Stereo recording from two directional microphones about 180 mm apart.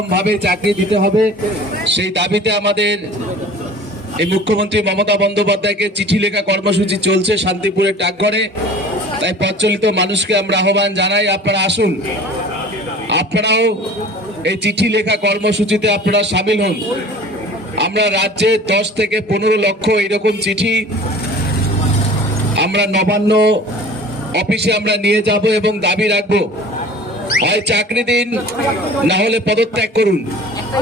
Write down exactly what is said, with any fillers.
ভাবে চাকরি দিতে হবে সেই দাবিতে আমাদের এই মুখ্যমন্ত্রী মমতা বন্দ্যোপাধ্যায়কে চিঠি লেখা কর্মসূচি চলছে শান্তিপুরের ডাকঘরে। তাই পথচলিত মানুষকে আমরা আহ্বান জানাই, আপনারা আসুন, আপনারাও এই চিঠি লেখা কর্মসূচিতে আপনারা সামিল হন। আমরা রাজ্যে দশ থেকে পনেরো লক্ষ এরকম চিঠি আমরা নবান্ন অফিসে আমরা নিয়ে যাব এবং দাবি রাখবো, হয় চাকরি দিন, না হলে পদত্যাগ করুন।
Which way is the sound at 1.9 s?
70° right (ahead or behind).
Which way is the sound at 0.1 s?
65° right (ahead or behind).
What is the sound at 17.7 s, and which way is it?
A man's voice, 70° right (ahead or behind).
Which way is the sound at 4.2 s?
75° right (ahead or behind).